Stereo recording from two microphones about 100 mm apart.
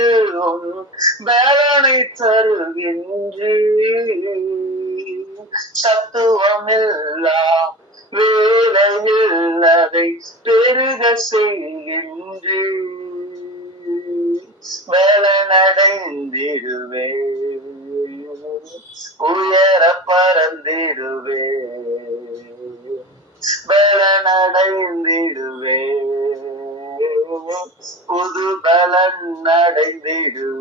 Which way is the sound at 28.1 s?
45° right (ahead or behind).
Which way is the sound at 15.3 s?
50° right (ahead or behind).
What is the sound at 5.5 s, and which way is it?
Speech, 50° right (ahead or behind).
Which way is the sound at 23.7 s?
50° right (ahead or behind).